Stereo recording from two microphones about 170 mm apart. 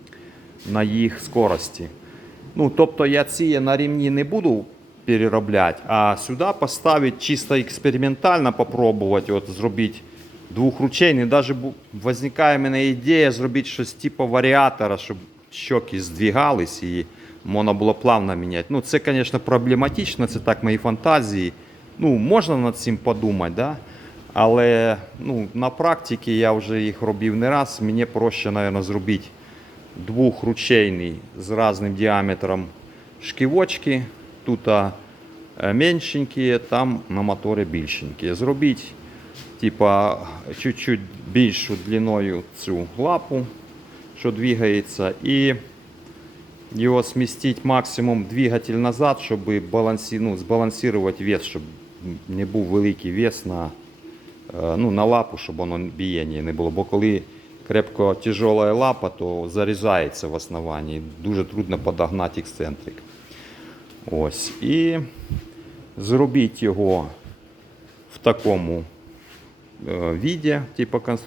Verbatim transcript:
на їх скорості. Ну, тобто я ці на ремні не буду переробляти, а сюди поставити чисто експериментально, попробувати от, зробити двохручейний. Навіть виникає в мене ідея зробити щось типу варіатора, щоб щоки здвигались і можна було плавно міняти. Ну, це, звісно, проблематично, це так мої фантазії. Ну, можна над цим подумати, да? Але ну, на практиці я вже їх робив не раз. Мені проще, мабуть, зробити двохручейний з різним діаметром шківочки. Тут меншенькі, там на моторі більшенькі. Зробити типа чуть-чуть більшу длиною цю лапу, що двигається, і його смістити максимум двигатель назад, щоб балансі, ну, збалансувати вес, щоб не був великий вес на, ну, на лапу, щоб воно біяння не було. Бо коли крепко тяжела лапа, то зарізається в основанні, дуже трудно подогнати ексцентрик. Ось. І зробіть його в такому виді, типу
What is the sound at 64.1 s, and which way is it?
Speech, 5° right (ahead or behind).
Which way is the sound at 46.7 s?
5° right (ahead or behind).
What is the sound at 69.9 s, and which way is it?
Speech, 5° right (ahead or behind).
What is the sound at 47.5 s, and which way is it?
Speech, 5° right (ahead or behind).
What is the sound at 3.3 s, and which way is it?
A man's voice, 20° right (ahead or behind).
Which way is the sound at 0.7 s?
5° right (ahead or behind).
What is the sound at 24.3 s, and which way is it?
A man's voice, 5° left (ahead or behind).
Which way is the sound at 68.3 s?
Centre (ahead or behind).